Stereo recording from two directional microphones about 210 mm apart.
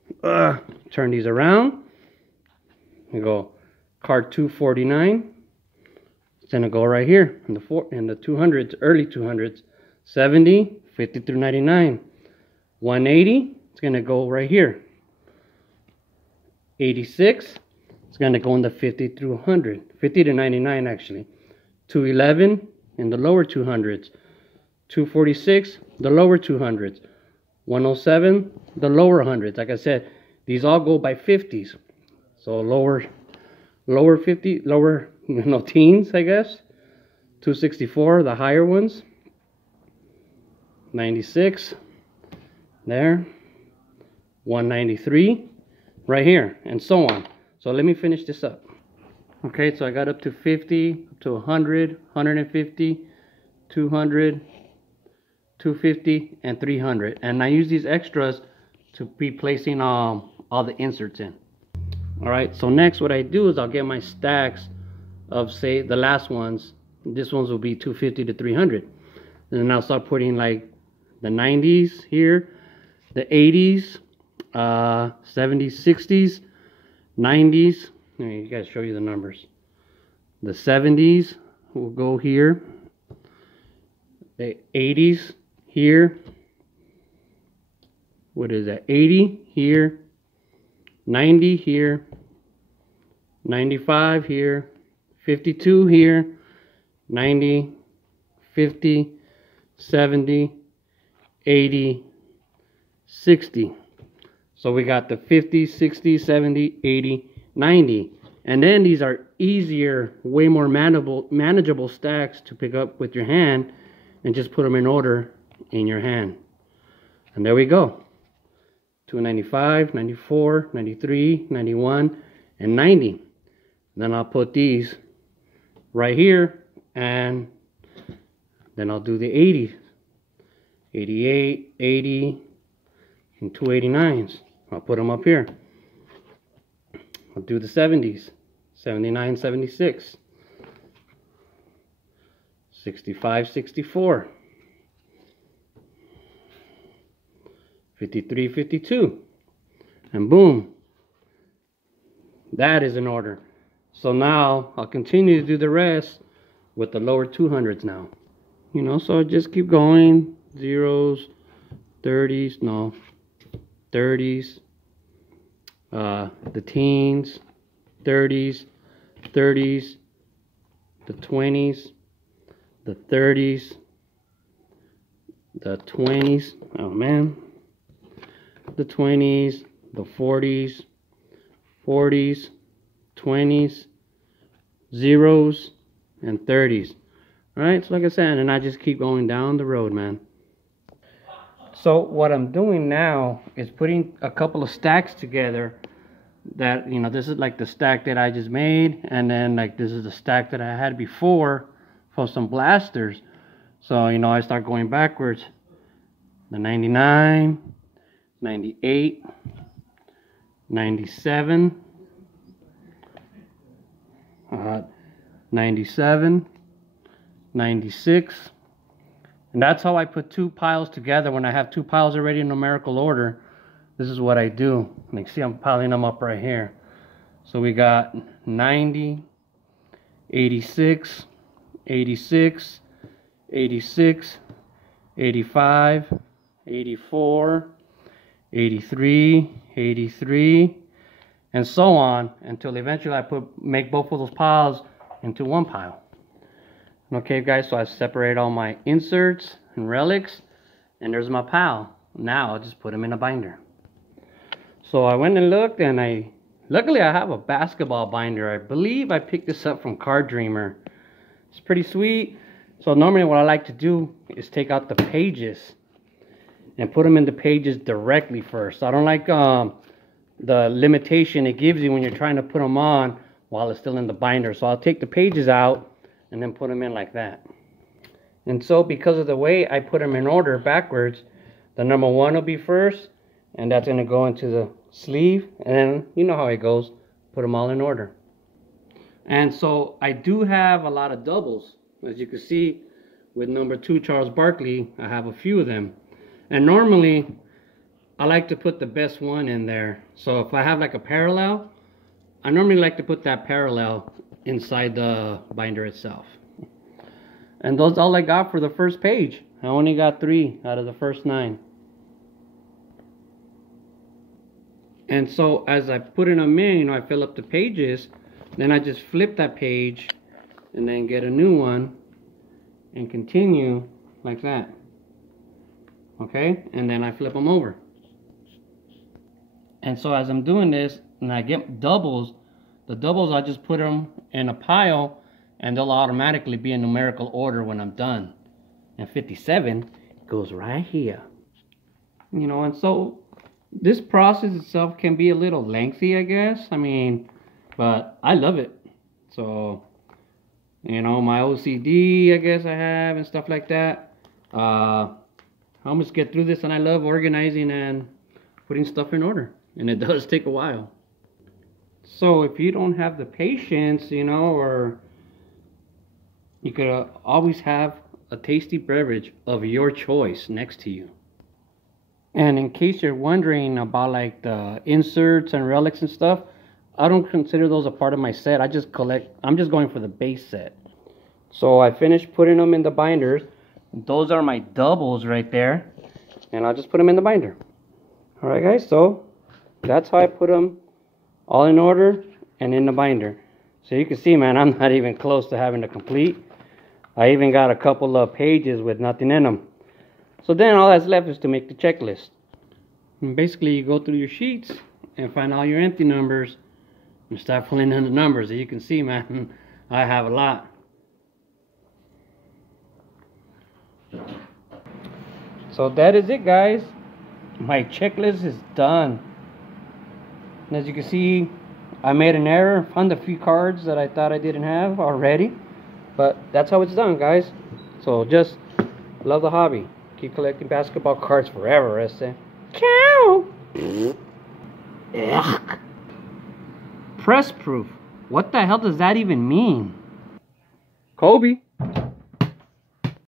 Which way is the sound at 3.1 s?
5° right (ahead or behind).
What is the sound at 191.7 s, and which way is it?
Speech, 5° right (ahead or behind).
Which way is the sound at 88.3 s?
10° right (ahead or behind).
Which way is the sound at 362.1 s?
45° right (ahead or behind).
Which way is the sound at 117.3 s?
10° right (ahead or behind).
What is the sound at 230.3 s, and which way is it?
Speech, 30° right (ahead or behind).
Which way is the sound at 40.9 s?
5° right (ahead or behind).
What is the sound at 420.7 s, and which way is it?
A man's voice, centre (ahead or behind).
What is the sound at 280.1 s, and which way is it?
Speech, 5° right (ahead or behind).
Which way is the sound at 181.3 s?
10° right (ahead or behind).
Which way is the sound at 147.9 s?
10° right (ahead or behind).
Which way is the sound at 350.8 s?
45° right (ahead or behind).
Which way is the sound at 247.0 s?
10° right (ahead or behind).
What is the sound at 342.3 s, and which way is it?
Speech, 45° right (ahead or behind).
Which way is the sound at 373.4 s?
15° right (ahead or behind).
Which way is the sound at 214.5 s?
20° right (ahead or behind).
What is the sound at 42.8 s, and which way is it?
Speech, centre (ahead or behind).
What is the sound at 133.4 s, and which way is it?
Speech, 10° right (ahead or behind).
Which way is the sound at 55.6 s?
5° right (ahead or behind).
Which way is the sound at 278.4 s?
5° right (ahead or behind).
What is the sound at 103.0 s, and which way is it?
Speech, 10° right (ahead or behind).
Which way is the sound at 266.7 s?
15° right (ahead or behind).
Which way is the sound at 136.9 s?
10° right (ahead or behind).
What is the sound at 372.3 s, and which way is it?
Speech, 15° right (ahead or behind).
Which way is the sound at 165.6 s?
10° right (ahead or behind).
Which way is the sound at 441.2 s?
20° left (ahead or behind).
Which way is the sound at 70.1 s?
15° right (ahead or behind).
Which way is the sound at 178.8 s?
10° right (ahead or behind).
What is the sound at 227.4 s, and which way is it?
Speech, 30° right (ahead or behind).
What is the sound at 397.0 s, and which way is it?
A man's voice, centre (ahead or behind).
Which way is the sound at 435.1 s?
5° right (ahead or behind).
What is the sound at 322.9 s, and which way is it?
Speech, 45° right (ahead or behind).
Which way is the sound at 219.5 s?
5° right (ahead or behind).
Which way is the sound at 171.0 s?
10° right (ahead or behind).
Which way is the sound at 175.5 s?
10° right (ahead or behind).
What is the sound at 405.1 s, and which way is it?
Speech, 50° right (ahead or behind).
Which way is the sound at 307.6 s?
15° right (ahead or behind).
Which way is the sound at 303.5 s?
35° right (ahead or behind).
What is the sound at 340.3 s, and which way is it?
Speech, 15° right (ahead or behind).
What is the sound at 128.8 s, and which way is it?
Speech, 10° right (ahead or behind).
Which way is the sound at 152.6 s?
10° right (ahead or behind).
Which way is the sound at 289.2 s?
50° right (ahead or behind).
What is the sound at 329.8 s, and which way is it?
Speech, 30° right (ahead or behind).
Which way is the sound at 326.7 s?
50° right (ahead or behind).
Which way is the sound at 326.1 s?
45° right (ahead or behind).